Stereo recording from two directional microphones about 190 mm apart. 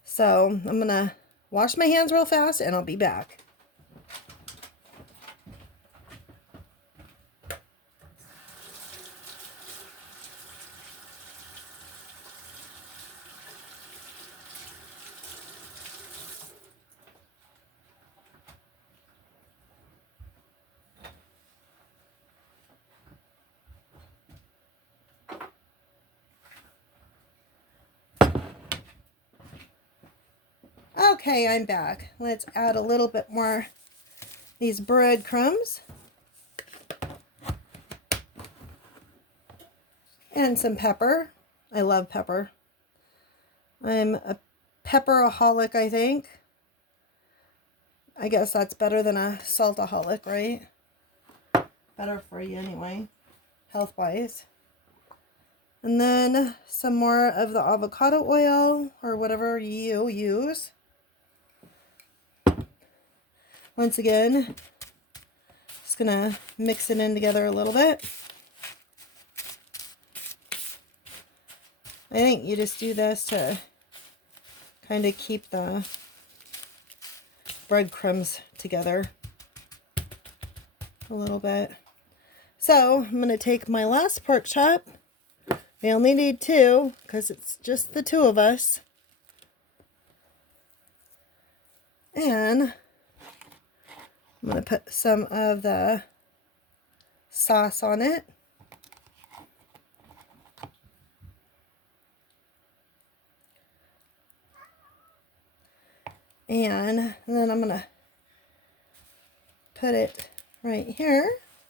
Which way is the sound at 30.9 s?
55° left (ahead or behind).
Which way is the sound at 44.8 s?
55° left (ahead or behind).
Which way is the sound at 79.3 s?
15° left (ahead or behind).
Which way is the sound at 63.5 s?
55° left (ahead or behind).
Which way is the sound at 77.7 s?
55° left (ahead or behind).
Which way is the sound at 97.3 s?
55° left (ahead or behind).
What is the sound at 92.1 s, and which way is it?
Speech, 55° left (ahead or behind).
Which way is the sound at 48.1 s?
50° left (ahead or behind).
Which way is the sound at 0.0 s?
55° left (ahead or behind).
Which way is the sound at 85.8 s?
40° left (ahead or behind).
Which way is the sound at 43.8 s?
55° left (ahead or behind).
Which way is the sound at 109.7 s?
55° left (ahead or behind).